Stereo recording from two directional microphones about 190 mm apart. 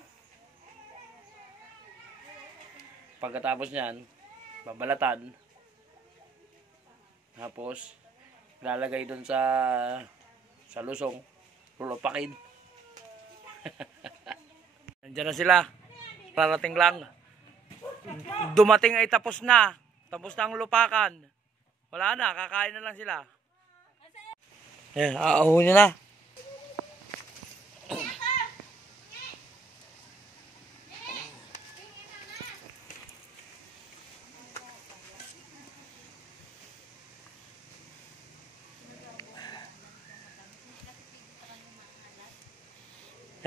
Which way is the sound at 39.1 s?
20° left (ahead or behind).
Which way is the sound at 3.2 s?
10° right (ahead or behind).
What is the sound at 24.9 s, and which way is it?
Speech, centre (ahead or behind).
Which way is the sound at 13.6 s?
5° right (ahead or behind).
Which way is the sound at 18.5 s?
Centre (ahead or behind).